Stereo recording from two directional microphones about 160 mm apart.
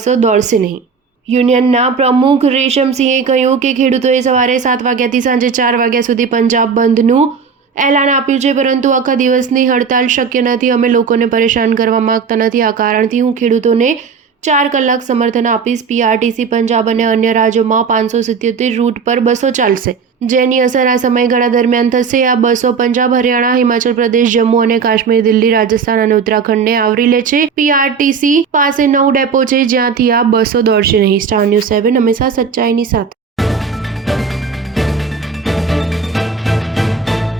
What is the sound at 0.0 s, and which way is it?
Speech, 50° right (ahead or behind).